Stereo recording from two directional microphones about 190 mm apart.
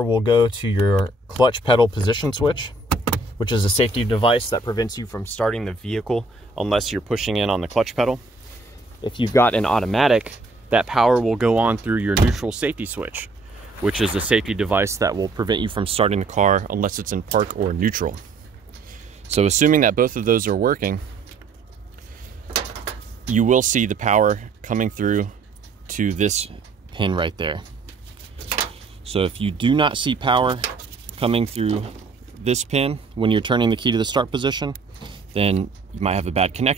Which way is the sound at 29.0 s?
30° right (ahead or behind).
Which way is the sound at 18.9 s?
35° right (ahead or behind).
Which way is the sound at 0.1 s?
25° left (ahead or behind).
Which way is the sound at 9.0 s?
25° left (ahead or behind).